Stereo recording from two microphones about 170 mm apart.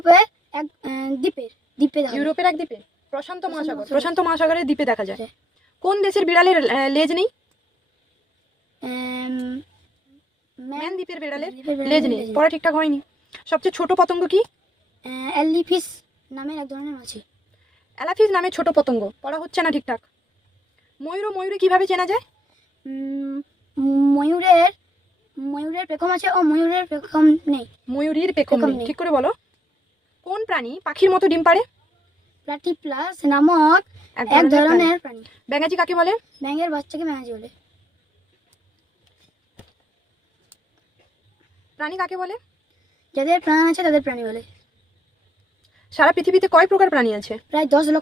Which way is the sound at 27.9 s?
Centre (ahead or behind).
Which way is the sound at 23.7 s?
25° right (ahead or behind).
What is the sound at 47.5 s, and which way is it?
A woman's voice, 25° right (ahead or behind).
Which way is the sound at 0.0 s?
25° right (ahead or behind).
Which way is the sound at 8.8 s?
25° right (ahead or behind).